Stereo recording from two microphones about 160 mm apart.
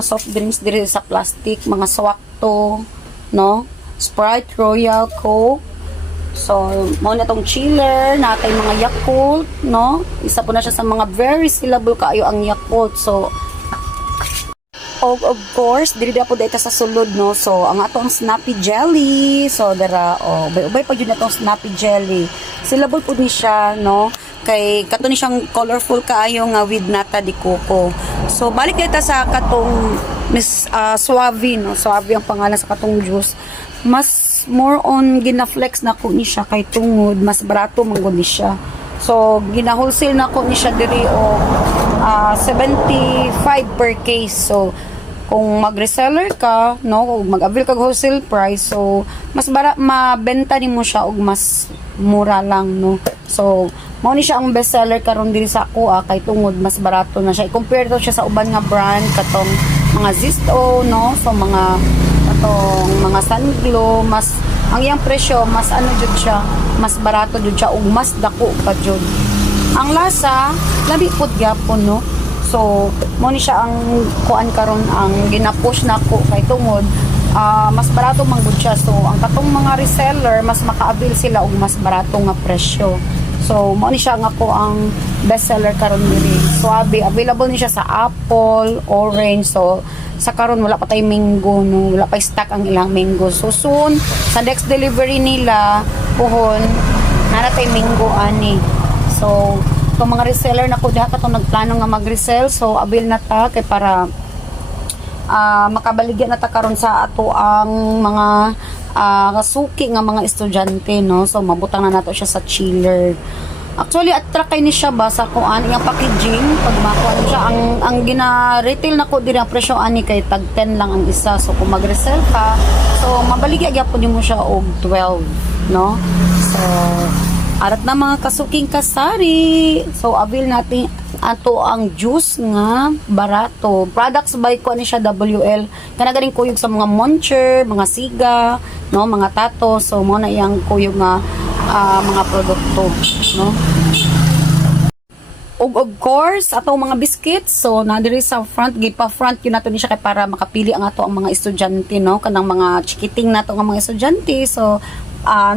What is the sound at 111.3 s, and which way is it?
A woman's voice, 5° right (ahead or behind).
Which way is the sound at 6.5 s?
5° right (ahead or behind).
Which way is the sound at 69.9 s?
5° right (ahead or behind).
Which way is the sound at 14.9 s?
Centre (ahead or behind).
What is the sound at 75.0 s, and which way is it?
Speech, 5° right (ahead or behind).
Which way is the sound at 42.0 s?
Centre (ahead or behind).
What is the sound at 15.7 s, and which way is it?
Speech, 20° right (ahead or behind).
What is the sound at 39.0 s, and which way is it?
Speech, 5° right (ahead or behind).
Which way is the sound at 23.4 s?
15° right (ahead or behind).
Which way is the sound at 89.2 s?
5° right (ahead or behind).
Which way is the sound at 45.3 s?
Centre (ahead or behind).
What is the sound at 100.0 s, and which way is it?
Speech, 10° right (ahead or behind).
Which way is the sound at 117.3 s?
10° right (ahead or behind).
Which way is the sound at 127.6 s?
Centre (ahead or behind).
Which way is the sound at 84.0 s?
10° right (ahead or behind).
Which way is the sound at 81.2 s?
Centre (ahead or behind).